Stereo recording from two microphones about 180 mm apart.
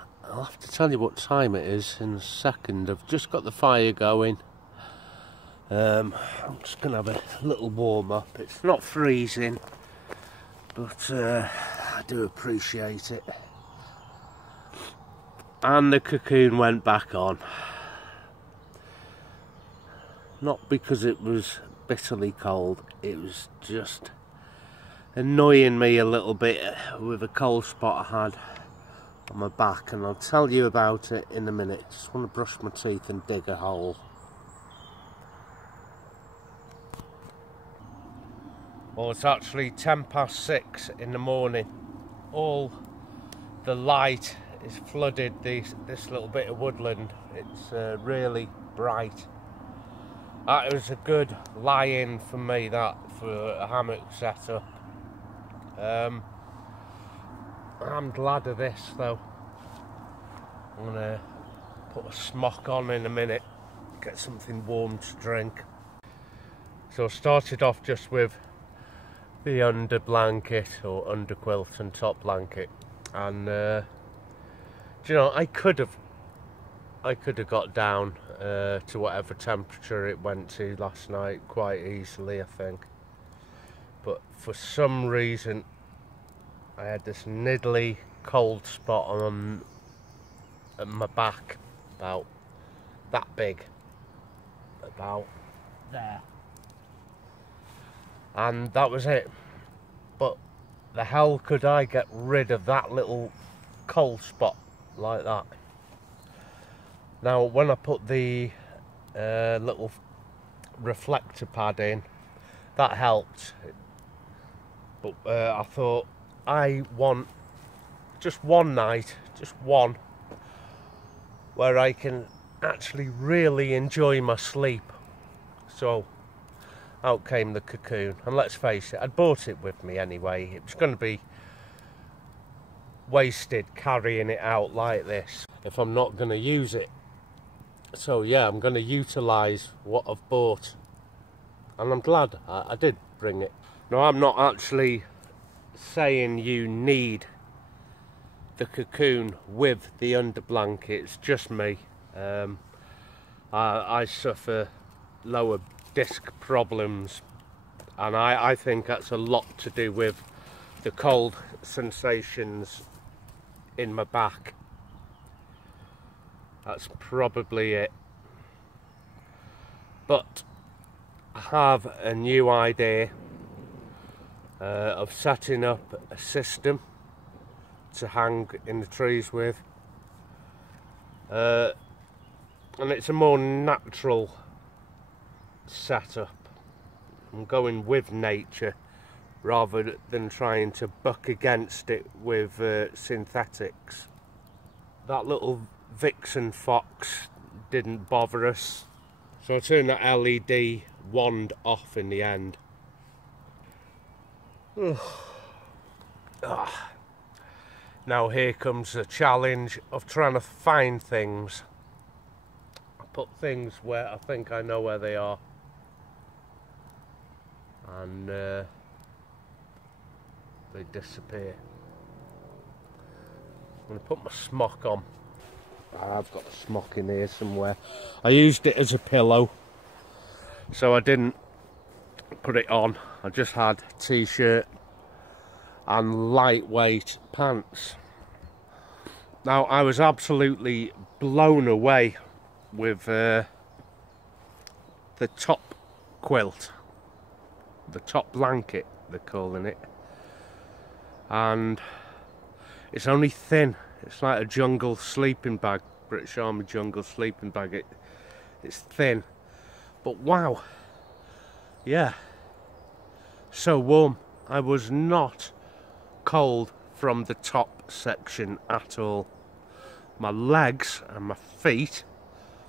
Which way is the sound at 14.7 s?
10° left (ahead or behind).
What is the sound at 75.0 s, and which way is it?
Speech, centre (ahead or behind).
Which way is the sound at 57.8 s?
10° right (ahead or behind).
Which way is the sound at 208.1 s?
Centre (ahead or behind).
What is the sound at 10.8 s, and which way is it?
Speech, 10° left (ahead or behind).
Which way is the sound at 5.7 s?
30° right (ahead or behind).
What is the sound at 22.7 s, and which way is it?
Speech, 10° right (ahead or behind).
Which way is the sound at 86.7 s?
5° left (ahead or behind).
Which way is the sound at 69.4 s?
10° left (ahead or behind).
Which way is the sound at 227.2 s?
20° left (ahead or behind).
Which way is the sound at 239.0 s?
Centre (ahead or behind).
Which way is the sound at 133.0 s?
Centre (ahead or behind).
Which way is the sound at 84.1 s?
Centre (ahead or behind).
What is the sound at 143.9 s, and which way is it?
Speech, 10° right (ahead or behind).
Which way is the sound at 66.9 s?
Centre (ahead or behind).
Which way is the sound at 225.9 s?
30° left (ahead or behind).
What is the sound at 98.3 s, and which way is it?
Speech, 5° left (ahead or behind).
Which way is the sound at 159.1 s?
10° right (ahead or behind).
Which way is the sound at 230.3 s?
10° left (ahead or behind).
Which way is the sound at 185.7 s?
5° right (ahead or behind).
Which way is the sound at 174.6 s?
10° right (ahead or behind).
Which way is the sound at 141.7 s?
20° left (ahead or behind).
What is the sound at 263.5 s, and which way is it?
Speech, centre (ahead or behind).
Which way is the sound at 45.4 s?
5° right (ahead or behind).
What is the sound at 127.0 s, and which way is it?
Speech, 5° left (ahead or behind).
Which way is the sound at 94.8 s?
15° right (ahead or behind).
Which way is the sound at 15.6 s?
5° left (ahead or behind).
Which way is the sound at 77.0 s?
5° left (ahead or behind).